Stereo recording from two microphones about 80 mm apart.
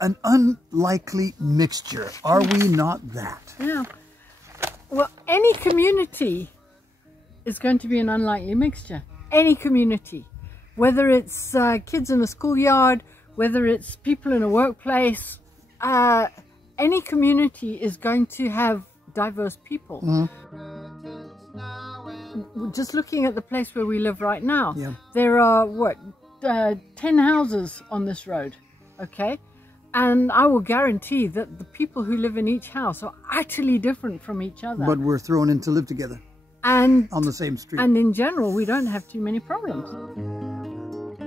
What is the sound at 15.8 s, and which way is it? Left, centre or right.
Speech, left.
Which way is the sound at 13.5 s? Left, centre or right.
Left.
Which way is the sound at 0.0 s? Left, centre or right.
Right.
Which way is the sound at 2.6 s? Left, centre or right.
Right.